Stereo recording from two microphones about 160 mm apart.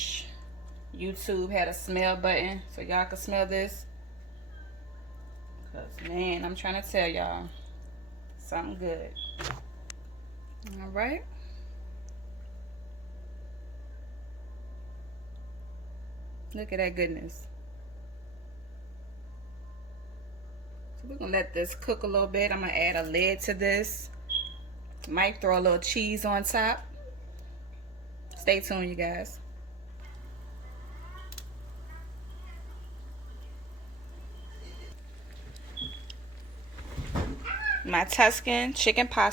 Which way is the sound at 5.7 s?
60° right (ahead or behind).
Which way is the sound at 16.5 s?
65° right (ahead or behind).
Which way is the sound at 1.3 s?
50° right (ahead or behind).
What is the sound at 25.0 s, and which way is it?
A woman's voice, 70° right (ahead or behind).